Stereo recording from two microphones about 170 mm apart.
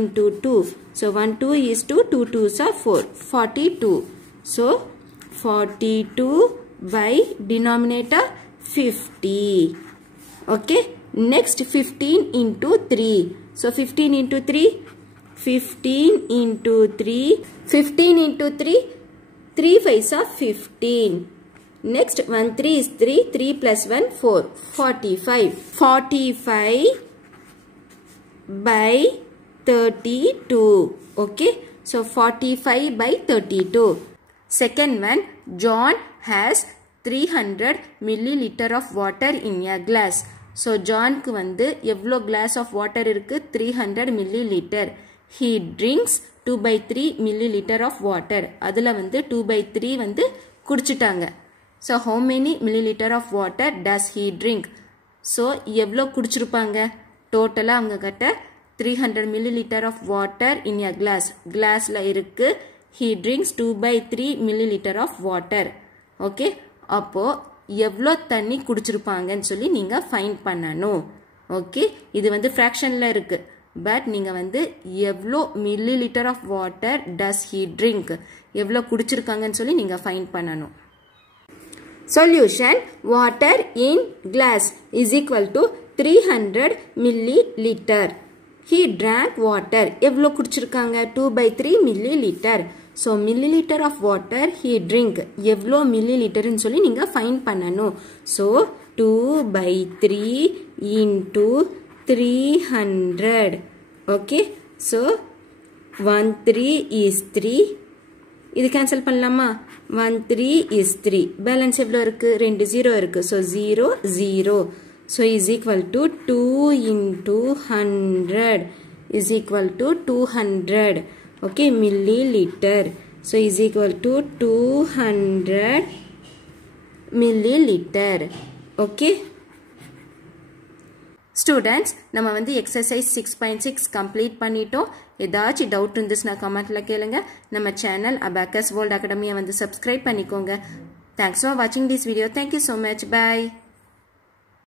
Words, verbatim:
into two. So one two is two, two twos are four. forty-two. So forty-two by denominator fifty. Okay. Next fifteen into three. So fifteen into three. fifteen into three. fifteen into three. three fives are fifteen. Next one three is three. three plus one four. forty-five. forty-five by thirty-two. Okay. So forty-five by thirty-two. Second one, John has three hundred milliliter of water in a glass. So John க்கு வந்து எவ்வளோ glass of water இருக்கு? three hundred milliliter. He drinks two by three milliliter of water. அதுல வந்து two by three வந்து குடிச்சிட்டாங்க. So how many milliliter of water does he drink? So எவ்வளோ குடிச்சிருப்பாங்க? டோட்டலா அவங்க கிட்ட three hundred milliliter of water in a glass. Glassல இருக்கு. He drinks two by three milliliter of water. Okay. அப்போ எவ்வளோ தண்ணி குடிச்சிருப்பாங்கன்னு சொல்லி நீங்க ஃபைண்ட் பண்ணணும். ஓகே. இது வந்து ஃபிராக்ஷன்ல இருக்கு. பட் நீங்க வந்து எவ்வளோ milliliter of water does he drink? எவ்வளோ குடிச்சிருக்காங்கன்னு சொல்லி நீங்க ஃபைண்ட் பண்ணணும். Solution: water in glass is equal to three hundred milliliter. He drank water. எவ்வளோ குடிச்சிருக்காங்க? two by three milliliter. So milliliter of water he drink. எவ்வளோ milliliter ன்னு சொல்லி நீங்க find பண்ணணும். So two by three into three hundred. Okay. So one three is three. இது cancel பண்ணலாமா? one three is three. Balance எவ்வளோ இருக்கு? ரெண்டு ஜீரோ இருக்கு. So zero zero. So is equal to two into one hundred is equal to two hundred. Okay, milliliter. So is equal to two hundred milliliter. Okay. Students, நம்ம வந்து exercise six point six complete பண்ணிட்டோம். ஏதாச்சும் doubt இருந்துச்சுன்னா கமெண்ட்ல கேளுங்க. நம்ம channel Abacus World Academy வந்து subscribe பண்ணிக்கோங்க. Thanks for watching this video. Thank you so much. Bye.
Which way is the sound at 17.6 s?
20° left (ahead or behind).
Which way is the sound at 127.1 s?
20° left (ahead or behind).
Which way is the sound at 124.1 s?
30° left (ahead or behind).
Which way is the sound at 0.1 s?
35° left (ahead or behind).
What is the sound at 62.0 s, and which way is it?
A woman's voice, 25° left (ahead or behind).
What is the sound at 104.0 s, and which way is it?
A woman's voice, 30° left (ahead or behind).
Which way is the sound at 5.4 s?
35° left (ahead or behind).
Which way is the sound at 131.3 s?
20° left (ahead or behind).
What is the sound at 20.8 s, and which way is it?
A woman's voice, 30° left (ahead or behind).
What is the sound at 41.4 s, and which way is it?
Speech, 20° left (ahead or behind).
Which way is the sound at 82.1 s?
20° left (ahead or behind).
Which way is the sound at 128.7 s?
35° left (ahead or behind).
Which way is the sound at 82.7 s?
20° left (ahead or behind).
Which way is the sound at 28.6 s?
30° left (ahead or behind).